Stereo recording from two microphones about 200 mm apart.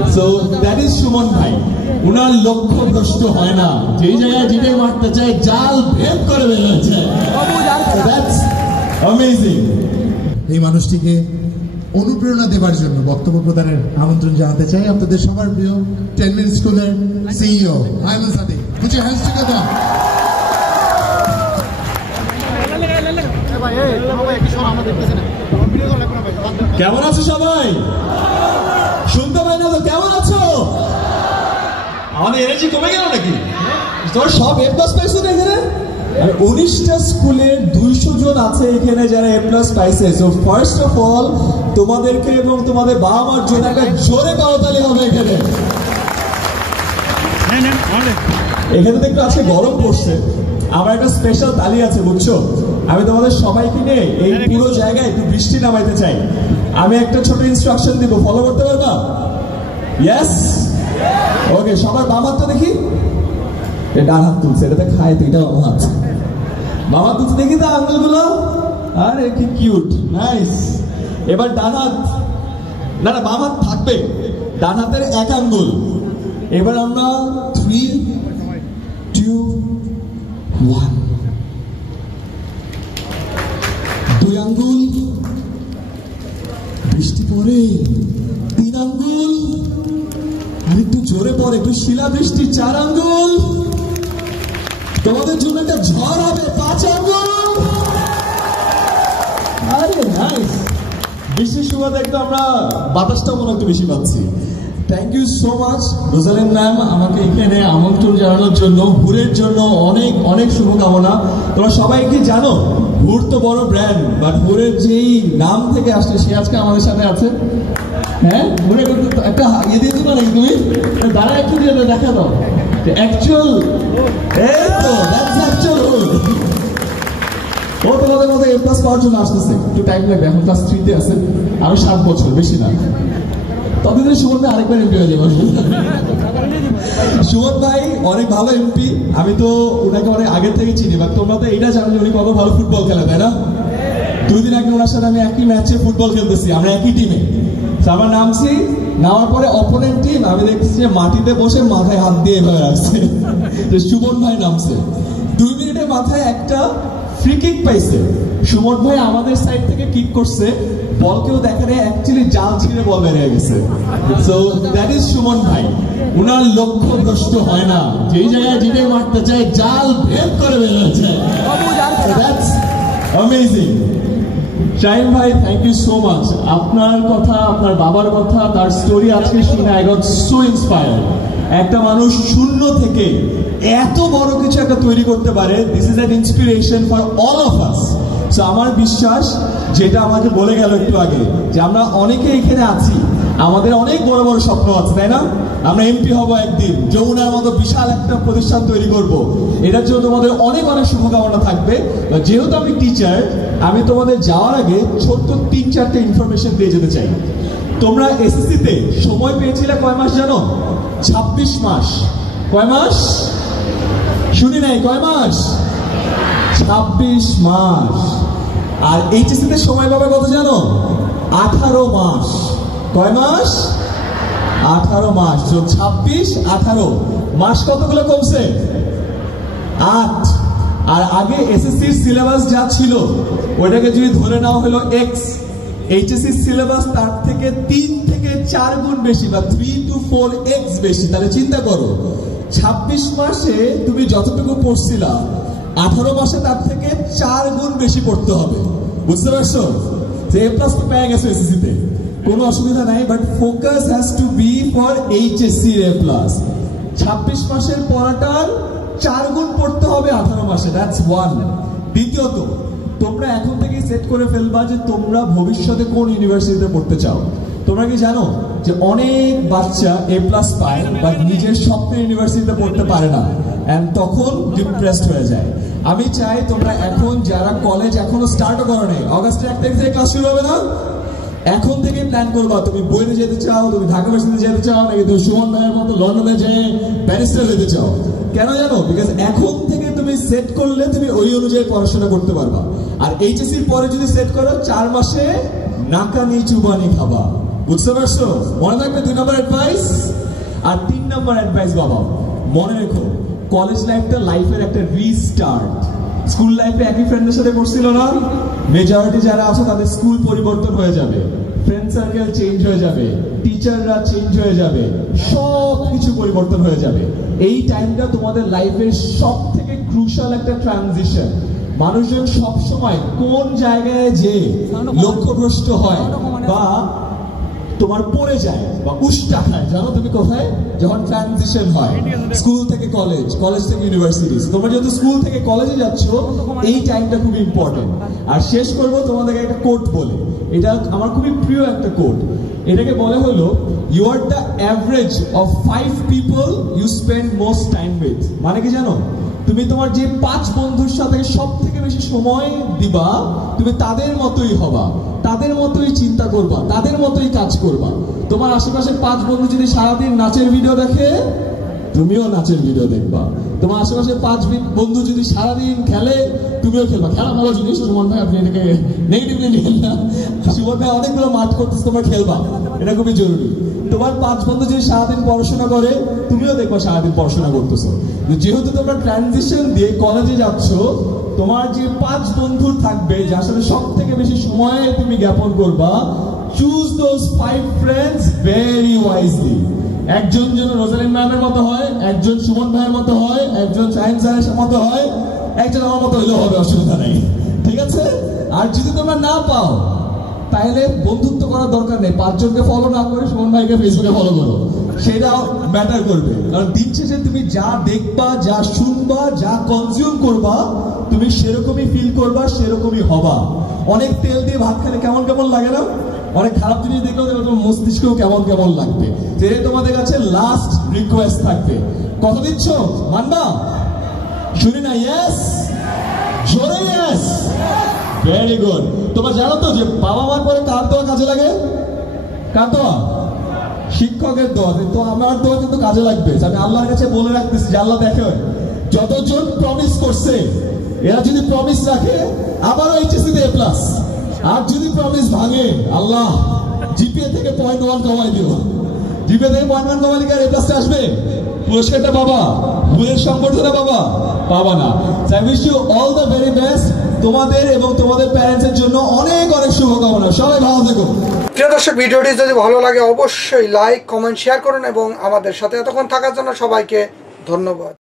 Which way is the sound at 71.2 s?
10° right (ahead or behind).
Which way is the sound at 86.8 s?
55° left (ahead or behind).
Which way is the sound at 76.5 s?
45° left (ahead or behind).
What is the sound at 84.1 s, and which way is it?
Music, 55° left (ahead or behind).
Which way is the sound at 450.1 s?
55° left (ahead or behind).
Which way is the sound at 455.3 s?
55° left (ahead or behind).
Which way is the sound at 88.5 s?
55° left (ahead or behind).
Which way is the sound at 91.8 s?
55° left (ahead or behind).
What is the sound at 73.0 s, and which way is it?
A man's voice, 5° right (ahead or behind).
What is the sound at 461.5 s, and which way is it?
Speech, centre (ahead or behind).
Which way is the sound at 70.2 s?
15° left (ahead or behind).